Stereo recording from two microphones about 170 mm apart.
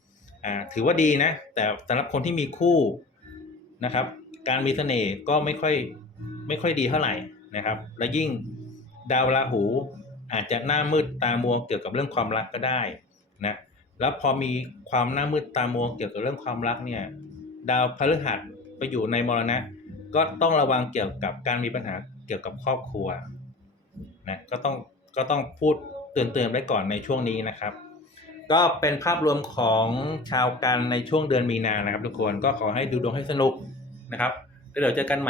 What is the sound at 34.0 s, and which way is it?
A man's voice, 10° left (ahead or behind).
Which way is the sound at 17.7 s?
45° left (ahead or behind).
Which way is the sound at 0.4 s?
45° left (ahead or behind).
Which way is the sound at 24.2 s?
40° left (ahead or behind).